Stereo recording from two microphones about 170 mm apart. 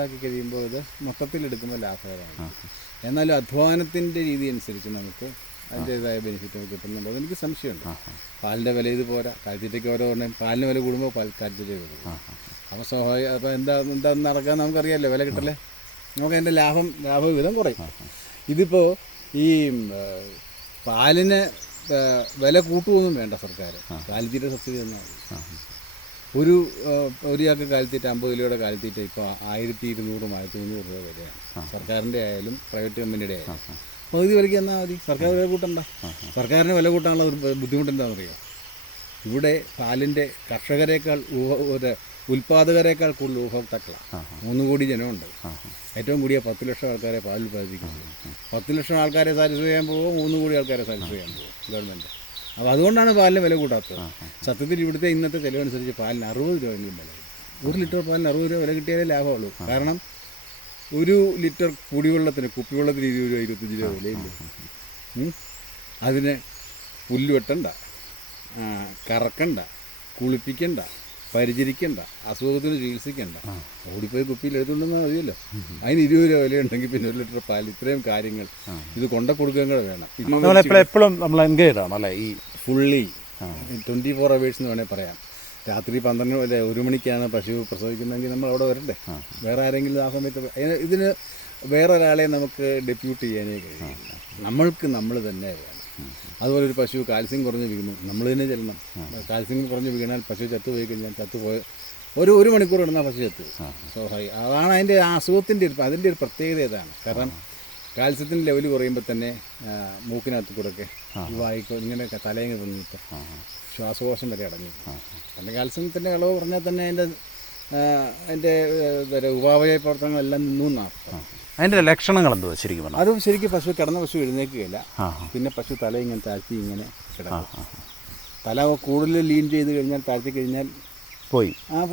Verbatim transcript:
ആക്കി കഴിയുമ്പോൾ ഇത് മൊത്തത്തിലെടുക്കുമ്പോൾ ലാഭകരമാണ്. എന്നാലും അധ്വാനത്തിൻ്റെ രീതി അനുസരിച്ച് നമുക്ക് അതിൻ്റേതായ ബെനിഫിറ്റ് കിട്ടുന്നുണ്ട്. അതെനിക്ക് സംശയമുണ്ട്. പാലിൻ്റെ വില ഇത് പോരാ, കാലിത്തീറ്റയ്ക്ക് ഓരോ പറഞ്ഞാൽ പാലിന് വില കൂടുമ്പോൾ പാൽ കാലിത്തീറ്റ കൂടും. അപ്പോൾ സ്വാഭാവിക അപ്പോൾ എന്താ എന്താ നടക്കാൻ നമുക്കറിയാമല്ലോ, വില കിട്ടല്ലേ, നമുക്ക് അതിൻ്റെ ലാഭം ലാഭവിധം കുറയും. ഇതിപ്പോൾ ഈ പാലിന് വില കൂട്ടുമൊന്നും വേണ്ട സർക്കാർ, കാലിത്തീറ്റ സബ്സിഡി തന്നാൽ മതി. ഒരു ഒരു ചാക്ക് കാലിത്തീറ്റ അമ്പത് കിലോയുടെ കാലിത്തീറ്റ ഇപ്പോൾ ആയിരത്തി ഇരുന്നൂറും ആയിരത്തി മുന്നൂറ് രൂപ വരെയാണ്. സർക്കാരിൻ്റെ ആയാലും പ്രൈവറ്റ് കമ്പനിയുടെ ആയാലും പകുതി വിലയ്ക്ക് തന്നാൽ മതി. സർക്കാർ വില കൂട്ടണ്ട. സർക്കാരിന് വില കൂട്ടാനുള്ള ബുദ്ധിമുട്ട് എന്താണെന്നറിയോ? ഇവിടെ പാലിൻ്റെ കർഷകരെക്കാൾ ഒരു ഉൽപ്പാദകരെക്കാൾ കൂടുതൽ ഉപഭോക്താക്കളാണ്. മൂന്ന് കോടി ജനമുണ്ട്. ഏറ്റവും കൂടിയ പത്ത് ലക്ഷം ആൾക്കാരെ പാൽ ഉൽപ്പാദിപ്പിക്കുന്നു. പത്ത് ലക്ഷം ആൾക്കാരെ സാറ്റിസ്ഫൈ ചെയ്യാൻ പോകുമോ, മൂന്ന് കോടി ആൾക്കാരെ സാറ്റിസ്ഫൈ ചെയ്യാൻ പോകും ഗവൺമെൻറ്. അപ്പോൾ അതുകൊണ്ടാണ് പാലിന് വില കൂട്ടാത്തത്. സത്യത്തിൽ ഇവിടുത്തെ ഇന്നത്തെ ചിലവനുസരിച്ച് പാലിന് അറുപത് രൂപയെങ്കിലും വില കിട്ടും. ഒരു ലിറ്റർ പാലിന് അറുപത് രൂപ വില കിട്ടിയാലേ ലാഭമുള്ളൂ. കാരണം ഒരു ലിറ്റർ കുടിവെള്ളത്തിന് കുപ്പിവെള്ളത്തിന് ഇരുപത് രൂപ ഇരുപത്തഞ്ച് രൂപ വിലയില്ല. അതിന് പുല്ല് വെട്ടണ്ട, കറക്കണ്ട, കുളിപ്പിക്കണ്ട, പരിചരിക്കണ്ട, അസുഖത്തിന് ചികിത്സിക്കണ്ട, ഓടിപ്പോയി കുപ്പിയിൽ എടുത്തുകൊണ്ടെന്നാൽ മതിയല്ലോ. അതിന് ഇരുപത് രൂപ വിലയുണ്ടെങ്കിൽ പിന്നെ ഒരു ലിറ്റർ പാൽ ഇത്രയും കാര്യങ്ങൾ ഇത് കൊണ്ട കൊടുക്കുകയും കൂടെ വേണം. എപ്പോഴും നമ്മൾ എൻഗേജ് ആണ് അല്ലേ ഈ ഫുള്ളി ട്വൻറ്റി ഫോർ അവേഴ്സ് എന്ന് വേണേൽ പറയാം. രാത്രി പന്ത്രണ്ട് അല്ലെ ഒരു മണിക്കാണ് പശു പ്രസവിക്കുന്നതെങ്കിൽ നമ്മൾ അവിടെ വരണ്ടേ? വേറെ ആരെങ്കിലും ആ സമയത്ത് ഇതിന് വേറെ ഒരാളെ നമുക്ക് ഡെപ്യൂട്ട് ചെയ്യാനേ കഴിയില്ല. നമ്മൾക്ക് നമ്മൾ തന്നെ വേണം. അതുപോലെ ഒരു പശു കാൽസ്യം കുറഞ്ഞ് വീഴുന്നു, നമ്മൾ തന്നെ ചെല്ലണം. കാൽസ്യം കുറഞ്ഞ് വീണാൽ പശു ചത്തുപോയി കഴിഞ്ഞാൽ ചത്തുപോയ ഒരു ഒരു മണിക്കൂർ ഇടുന്ന പശു ചത്തു. സ്വാഭാവികം. അതാണ് അതിൻ്റെ അസുഖത്തിൻ്റെ ഒരു അതിൻ്റെ ഒരു പ്രത്യേകത ഇതാണ്. കാരണം കാൽസ്യത്തിൻ്റെ ലെവൽ കുറയുമ്പോൾ തന്നെ മൂക്കിനകത്ത് കൂടെയൊക്കെ വായിക്കോ ഇങ്ങനെ തലയങ്ങ് പൊങ്ങിയിട്ട് ശ്വാസകോശം വരെ അടങ്ങി. പിന്നെ കാൽസ്യത്തിൻ്റെ അളവ് പറഞ്ഞാൽ തന്നെ അതിൻ്റെ അതിൻ്റെ ഉപാപചയ പ്രവർത്തനങ്ങളെല്ലാം നിന്നു എന്നാണ്. അതിൻ്റെ ലക്ഷണങ്ങൾ എന്തോ ശരിക്കും പറഞ്ഞാൽ? അത് ശരിക്കും പശു കിടന്ന പശു എഴുന്നേൽക്കുകയില്ല. പിന്നെ പശു തല ഇങ്ങനെ താഴ്ത്തി ഇങ്ങനെ കിടക്കും. തല കൂടുതൽ ലീൻ ചെയ്ത് കഴിഞ്ഞാൽ താഴ്ത്തി കഴിഞ്ഞാൽ പോയി ആ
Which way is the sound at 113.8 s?
80° left.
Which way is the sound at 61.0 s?
70° left (ahead or behind).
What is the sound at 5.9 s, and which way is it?
Speech, 75° left (ahead or behind).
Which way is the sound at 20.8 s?
70° left (ahead or behind).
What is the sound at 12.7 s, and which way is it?
Speech, 90° left.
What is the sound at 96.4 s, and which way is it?
Speech, 60° left (ahead or behind).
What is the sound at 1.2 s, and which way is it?
Speech, 75° left (ahead or behind).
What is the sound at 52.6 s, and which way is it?
Speech, 70° left (ahead or behind).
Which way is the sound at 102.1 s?
70° left (ahead or behind).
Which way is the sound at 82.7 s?
60° left (ahead or behind).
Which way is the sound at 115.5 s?
65° left (ahead or behind).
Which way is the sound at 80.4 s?
20° left (ahead or behind).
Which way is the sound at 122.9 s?
80° left.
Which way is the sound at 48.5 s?
70° left (ahead or behind).